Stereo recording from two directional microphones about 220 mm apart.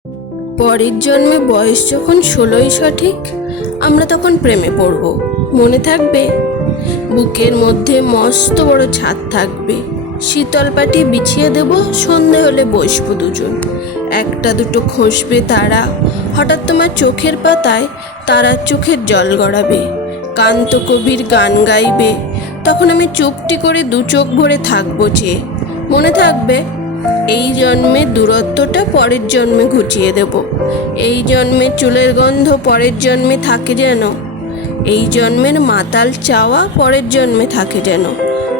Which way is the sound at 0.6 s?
65° left (ahead or behind).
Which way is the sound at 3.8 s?
55° left (ahead or behind).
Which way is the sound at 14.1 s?
50° left (ahead or behind).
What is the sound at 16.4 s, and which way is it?
Speech, 55° left (ahead or behind).